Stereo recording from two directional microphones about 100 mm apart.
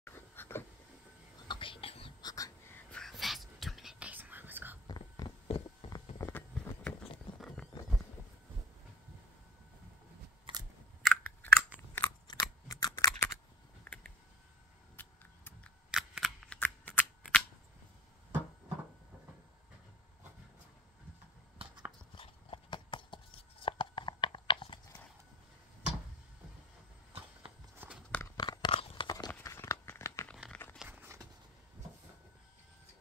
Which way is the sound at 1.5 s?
60° left (ahead or behind).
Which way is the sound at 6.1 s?
30° left (ahead or behind).